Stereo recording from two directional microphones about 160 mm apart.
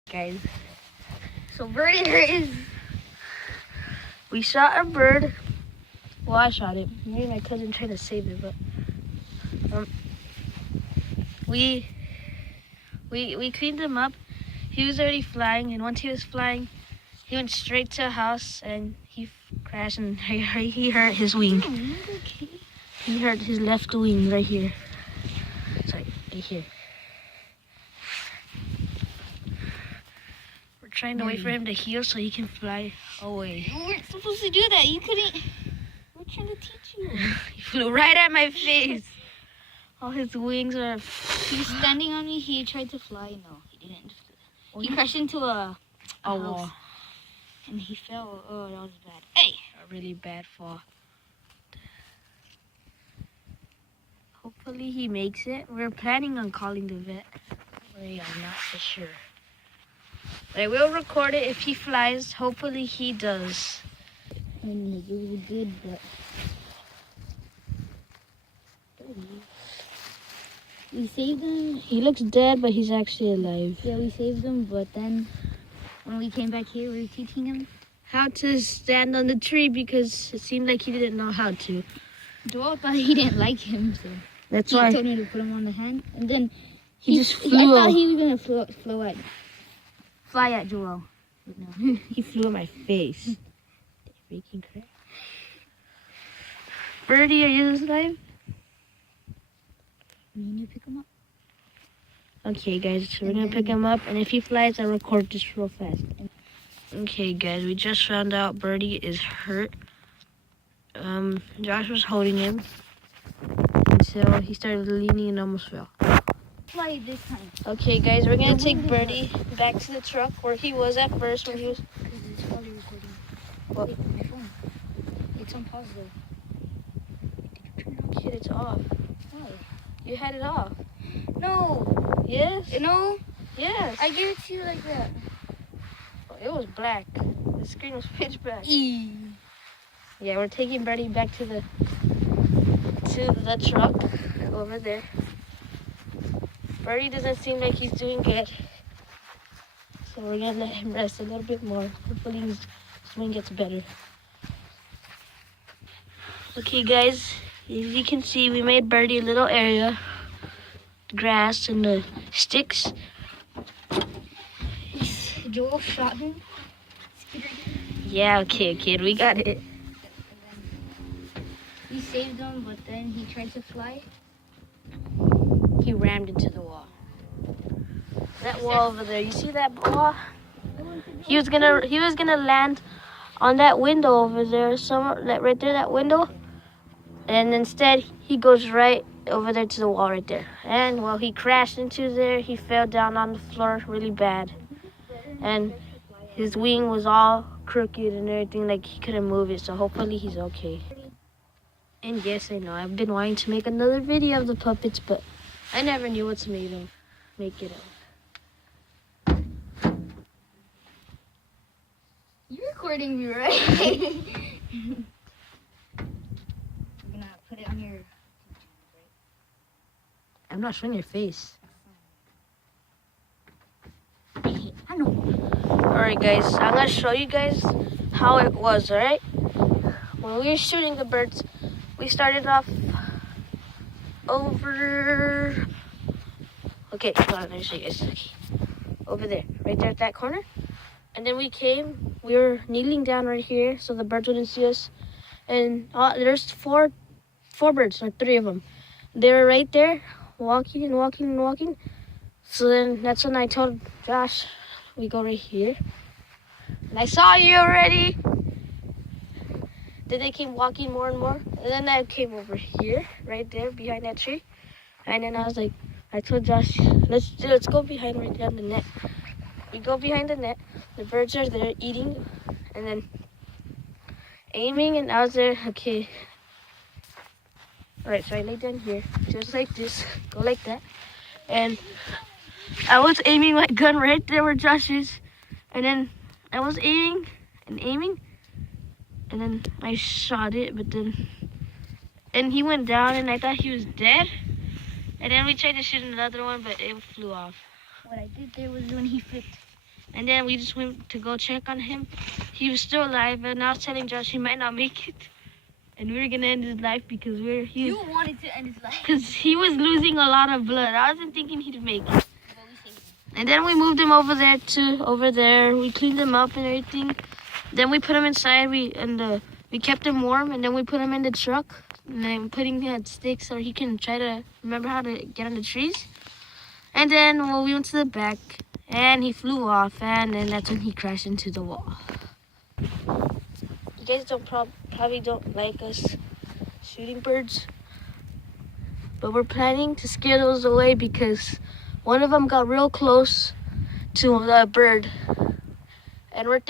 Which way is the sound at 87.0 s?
35° right (ahead or behind).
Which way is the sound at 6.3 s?
30° left (ahead or behind).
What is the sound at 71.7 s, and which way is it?
Speech, 30° right (ahead or behind).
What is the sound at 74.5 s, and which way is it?
Speech, 30° left (ahead or behind).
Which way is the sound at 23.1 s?
20° left (ahead or behind).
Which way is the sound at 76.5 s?
40° left (ahead or behind).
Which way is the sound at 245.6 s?
20° left (ahead or behind).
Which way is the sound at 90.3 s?
15° left (ahead or behind).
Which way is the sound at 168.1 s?
Centre (ahead or behind).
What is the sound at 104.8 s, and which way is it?
Speech, 30° right (ahead or behind).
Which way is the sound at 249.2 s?
35° left (ahead or behind).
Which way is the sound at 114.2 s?
10° left (ahead or behind).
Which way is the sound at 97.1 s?
25° right (ahead or behind).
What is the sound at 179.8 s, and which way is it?
Speech, centre (ahead or behind).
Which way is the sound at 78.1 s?
65° right (ahead or behind).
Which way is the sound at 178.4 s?
5° left (ahead or behind).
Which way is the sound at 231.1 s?
20° left (ahead or behind).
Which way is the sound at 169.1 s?
20° right (ahead or behind).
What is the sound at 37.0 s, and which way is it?
Speech, centre (ahead or behind).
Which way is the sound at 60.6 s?
5° right (ahead or behind).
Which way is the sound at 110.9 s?
Centre (ahead or behind).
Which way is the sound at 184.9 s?
Centre (ahead or behind).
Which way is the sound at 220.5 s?
20° left (ahead or behind).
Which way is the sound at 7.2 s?
45° left (ahead or behind).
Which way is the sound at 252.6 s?
30° left (ahead or behind).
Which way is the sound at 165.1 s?
40° left (ahead or behind).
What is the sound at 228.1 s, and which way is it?
Speech, 10° right (ahead or behind).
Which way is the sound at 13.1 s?
Centre (ahead or behind).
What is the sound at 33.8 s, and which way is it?
Speech, 50° left (ahead or behind).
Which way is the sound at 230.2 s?
30° left (ahead or behind).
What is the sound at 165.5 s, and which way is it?
Speech, 60° left (ahead or behind).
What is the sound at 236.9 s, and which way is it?
Speech, 5° left (ahead or behind).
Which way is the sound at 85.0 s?
45° left (ahead or behind).